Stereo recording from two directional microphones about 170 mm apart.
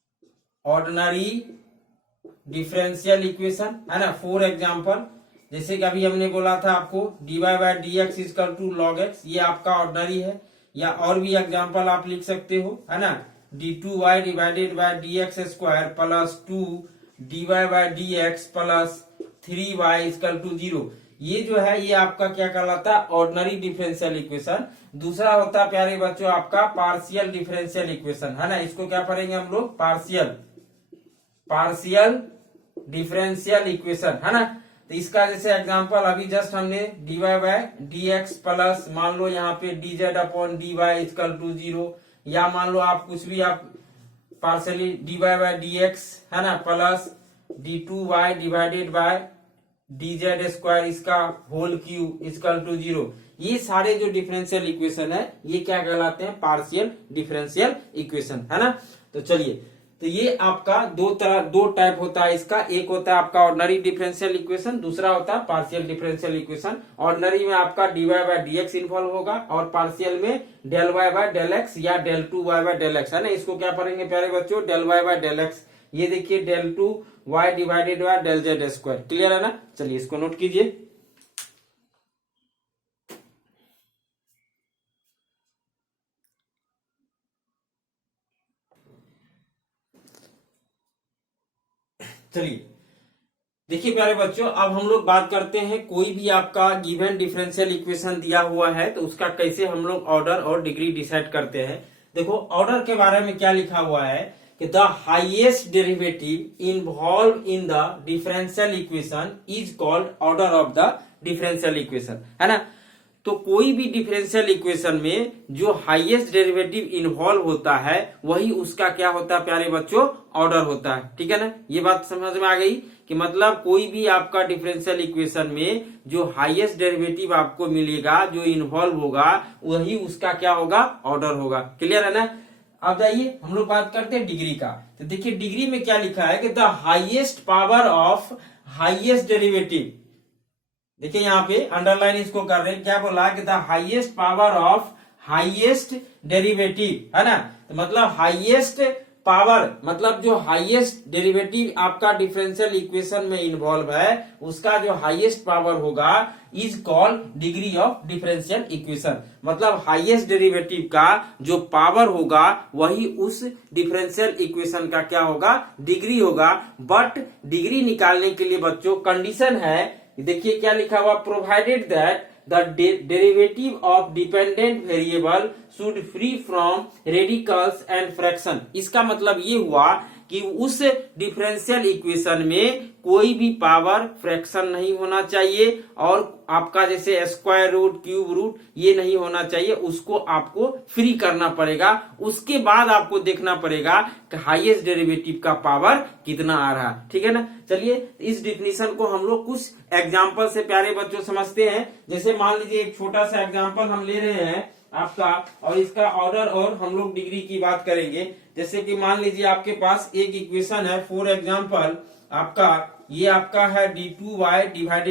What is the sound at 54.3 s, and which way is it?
Speech, 35° left (ahead or behind).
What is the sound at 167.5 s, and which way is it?
Speech, 15° right (ahead or behind).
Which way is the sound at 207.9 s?
70° left (ahead or behind).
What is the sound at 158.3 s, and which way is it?
Speech, 30° left (ahead or behind).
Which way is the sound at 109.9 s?
35° left (ahead or behind).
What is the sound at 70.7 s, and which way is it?
Speech, 15° right (ahead or behind).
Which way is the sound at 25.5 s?
15° left (ahead or behind).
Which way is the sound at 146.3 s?
25° left (ahead or behind).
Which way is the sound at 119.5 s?
10° right (ahead or behind).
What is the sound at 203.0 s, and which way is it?
Speech, 50° left (ahead or behind).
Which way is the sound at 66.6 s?
15° right (ahead or behind).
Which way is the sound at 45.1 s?
20° left (ahead or behind).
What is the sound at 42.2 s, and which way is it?
Speech, 20° left (ahead or behind).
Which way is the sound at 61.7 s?
30° left (ahead or behind).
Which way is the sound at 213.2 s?
25° left (ahead or behind).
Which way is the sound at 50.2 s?
15° left (ahead or behind).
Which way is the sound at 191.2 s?
10° right (ahead or behind).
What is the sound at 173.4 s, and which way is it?
Speech, 15° right (ahead or behind).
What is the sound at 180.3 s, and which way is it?
Speech, centre (ahead or behind).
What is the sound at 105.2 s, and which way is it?
Speech, 35° left (ahead or behind).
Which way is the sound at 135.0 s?
35° left (ahead or behind).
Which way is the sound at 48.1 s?
15° left (ahead or behind).